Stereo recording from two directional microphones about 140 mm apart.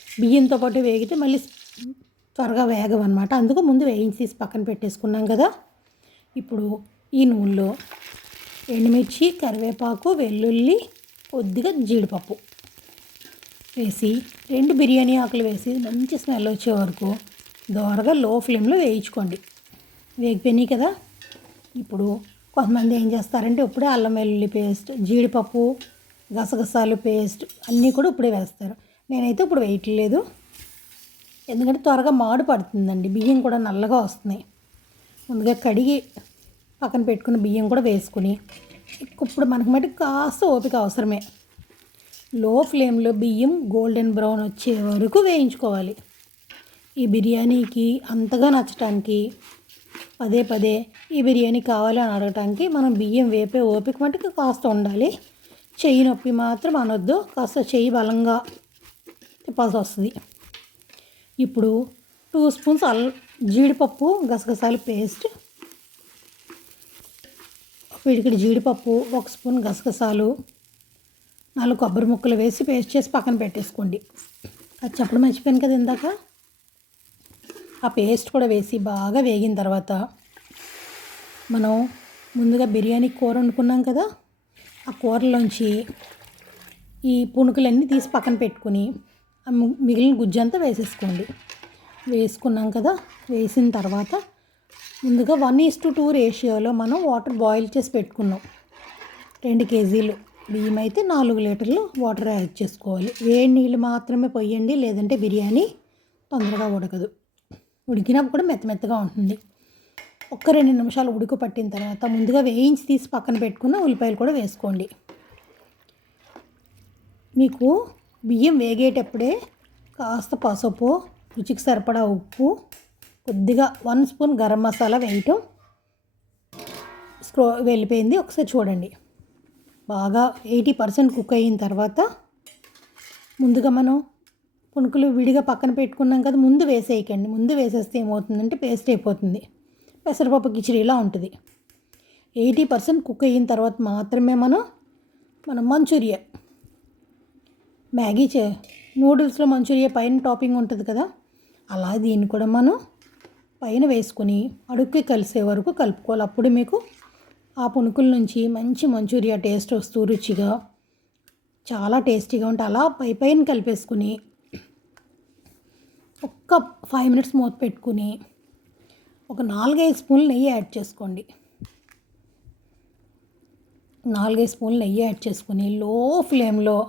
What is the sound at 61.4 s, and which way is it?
A woman's voice, 40° left (ahead or behind).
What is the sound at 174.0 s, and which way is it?
A woman's voice, 50° left (ahead or behind).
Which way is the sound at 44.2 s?
45° left (ahead or behind).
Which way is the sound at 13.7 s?
45° left (ahead or behind).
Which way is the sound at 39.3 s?
35° left (ahead or behind).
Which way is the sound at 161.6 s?
50° left (ahead or behind).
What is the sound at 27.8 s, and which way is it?
A woman's voice, 45° left (ahead or behind).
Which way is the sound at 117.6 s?
45° left (ahead or behind).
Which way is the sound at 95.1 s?
40° left (ahead or behind).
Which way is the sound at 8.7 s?
40° left (ahead or behind).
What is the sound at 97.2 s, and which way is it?
Speech, 40° left (ahead or behind).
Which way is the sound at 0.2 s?
40° left (ahead or behind).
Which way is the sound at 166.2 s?
45° left (ahead or behind).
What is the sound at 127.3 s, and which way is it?
A woman's voice, 45° left (ahead or behind).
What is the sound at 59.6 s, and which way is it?
A woman's voice, 50° left (ahead or behind).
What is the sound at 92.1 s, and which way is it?
Speech, 40° left (ahead or behind).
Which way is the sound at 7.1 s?
45° left (ahead or behind).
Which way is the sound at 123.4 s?
50° left (ahead or behind).